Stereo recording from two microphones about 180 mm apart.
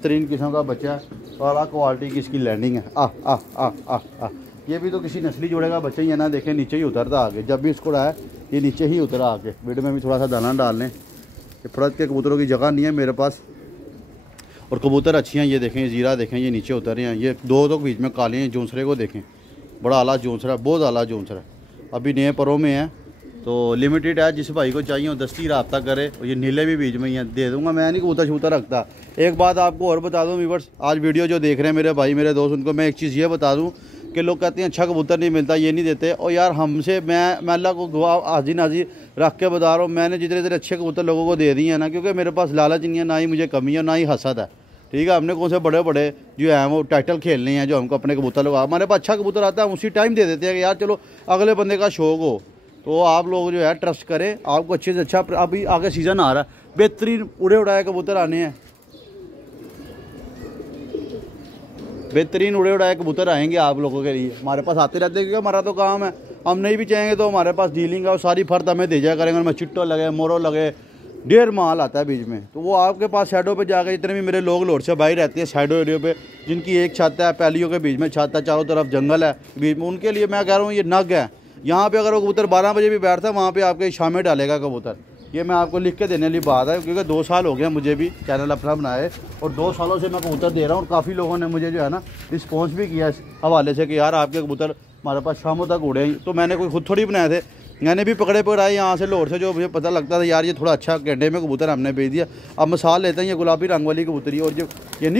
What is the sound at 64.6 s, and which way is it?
Speech, 25° right (ahead or behind).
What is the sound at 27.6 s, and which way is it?
Speech, 20° right (ahead or behind).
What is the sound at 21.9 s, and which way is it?
Speech, centre (ahead or behind).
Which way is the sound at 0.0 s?
10° left (ahead or behind).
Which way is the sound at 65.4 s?
10° right (ahead or behind).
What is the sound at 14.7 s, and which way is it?
Speech, 5° right (ahead or behind).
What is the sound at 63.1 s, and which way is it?
A man's voice, 5° right (ahead or behind).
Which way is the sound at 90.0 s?
30° left (ahead or behind).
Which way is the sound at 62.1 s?
5° right (ahead or behind).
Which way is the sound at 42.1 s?
5° right (ahead or behind).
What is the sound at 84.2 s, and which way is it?
A man's voice, centre (ahead or behind).